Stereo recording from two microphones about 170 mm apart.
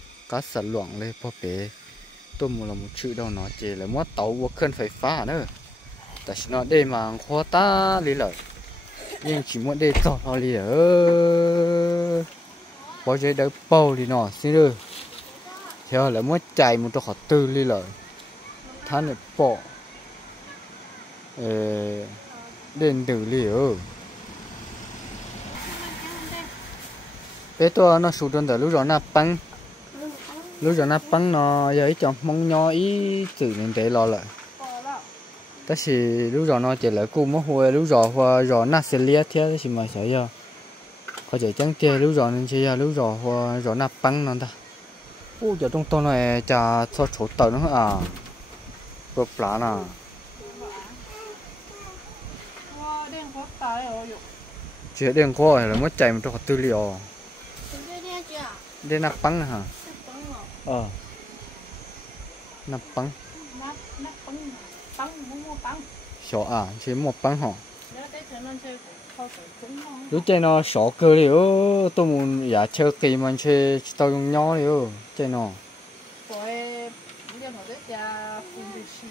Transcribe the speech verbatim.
cá sả luồng lênพอเป๋ตัวมูลมูชื่อเราเนาะเจเลยมัวเตาวัวเคลื่อนไฟฟ้าเนอะแต่ฉันได้มาขอตาเลยเลยยังchỉ muốn để cho nó đi ở bao giờ đỡ bao đi nó xin được theo là muốn chạy một chỗ khó tư đi rồi thằng này bỏ đến từ đi ở bé tôi nó sụt đơn từ lúc đó nó băng lúc đó nó băng nó giờ chọn mong nho ý từ nên để lo lại tất thì lúc đó nó chỉ là cô mất hồi lúc đó hoa rồi nó sẽ liệt thế thì mà sợ giờ có thể chẳng chơi lúc đó nên chơi lúc đó hoa rồi nó băng nó ta ô giờ trong to này chả cho chỗ tờ nó à bột lá nè chuyện đen có là mất chạy một chỗ tư liệu đen nắp băng hả ờ nắp băng sọ à chỉ một băng hả lúc chơi nó sọ cơ liệu tôi muốn giả chơi kỳ mà chơi tao dùng nhau liệu chơi nó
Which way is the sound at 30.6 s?
20° left (ahead or behind).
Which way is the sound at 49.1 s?
10° left (ahead or behind).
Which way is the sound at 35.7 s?
20° left (ahead or behind).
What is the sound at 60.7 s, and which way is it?
Speech, 40° left (ahead or behind).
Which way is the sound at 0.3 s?
20° left (ahead or behind).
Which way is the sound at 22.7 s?
20° left (ahead or behind).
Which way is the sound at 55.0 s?
20° left (ahead or behind).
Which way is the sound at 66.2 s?
20° left (ahead or behind).